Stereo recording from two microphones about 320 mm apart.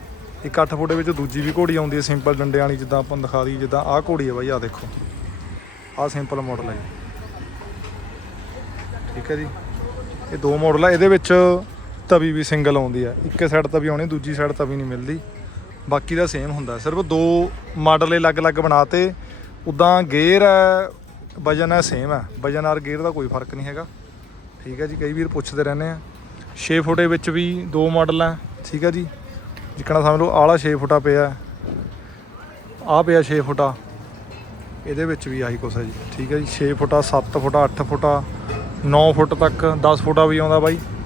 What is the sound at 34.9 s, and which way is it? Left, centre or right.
Speech, centre.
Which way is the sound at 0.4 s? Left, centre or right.
Centre.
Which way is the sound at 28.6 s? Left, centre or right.
Centre.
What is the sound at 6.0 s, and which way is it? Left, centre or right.
Speech, centre.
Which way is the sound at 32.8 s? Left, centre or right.
Centre.